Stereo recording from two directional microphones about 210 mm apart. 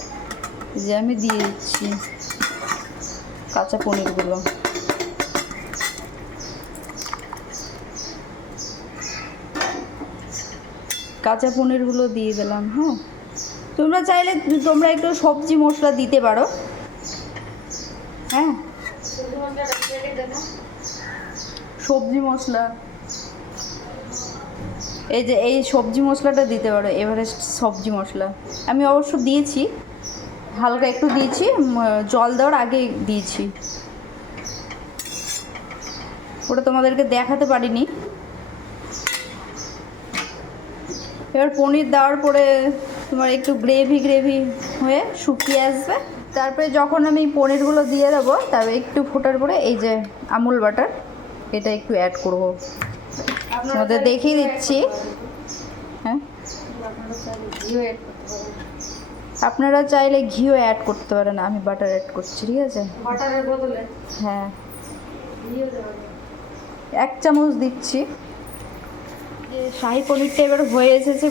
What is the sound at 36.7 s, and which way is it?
A woman's voice, 25° left (ahead or behind).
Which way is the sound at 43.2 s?
25° left (ahead or behind).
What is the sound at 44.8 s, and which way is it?
A woman's voice, 25° left (ahead or behind).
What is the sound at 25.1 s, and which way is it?
A woman's voice, 25° left (ahead or behind).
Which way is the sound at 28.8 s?
20° left (ahead or behind).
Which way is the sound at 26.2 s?
Centre (ahead or behind).